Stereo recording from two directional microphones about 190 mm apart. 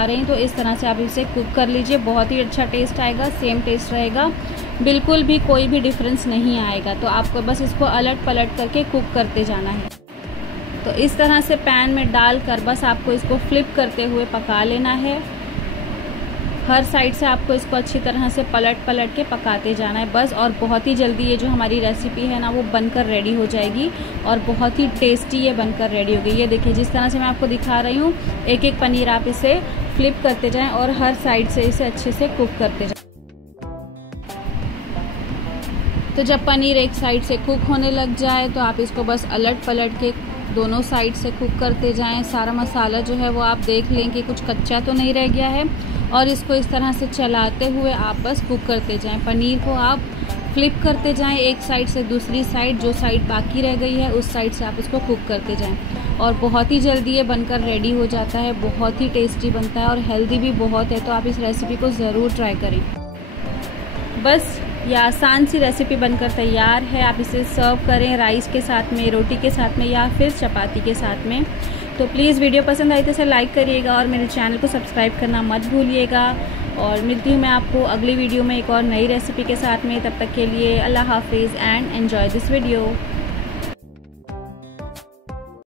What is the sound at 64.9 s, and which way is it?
A woman's voice, 35° left (ahead or behind).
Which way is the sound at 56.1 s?
30° left (ahead or behind).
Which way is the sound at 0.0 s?
35° left (ahead or behind).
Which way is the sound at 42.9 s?
25° left (ahead or behind).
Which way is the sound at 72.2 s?
30° left (ahead or behind).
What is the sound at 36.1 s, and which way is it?
A woman's voice, 25° left (ahead or behind).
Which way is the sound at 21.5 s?
35° left (ahead or behind).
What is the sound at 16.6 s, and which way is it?
A woman's voice, 35° left (ahead or behind).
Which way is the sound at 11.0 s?
35° left (ahead or behind).